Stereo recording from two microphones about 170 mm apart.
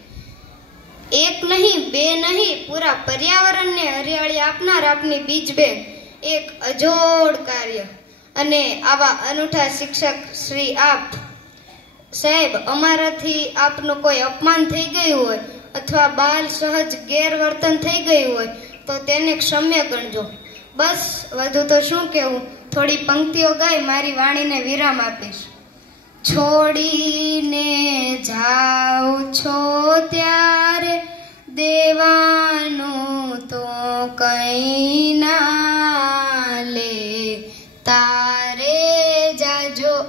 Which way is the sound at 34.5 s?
25° right (ahead or behind).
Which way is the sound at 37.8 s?
35° right (ahead or behind).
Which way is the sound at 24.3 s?
30° right (ahead or behind).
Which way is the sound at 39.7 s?
30° right (ahead or behind).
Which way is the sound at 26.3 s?
30° right (ahead or behind).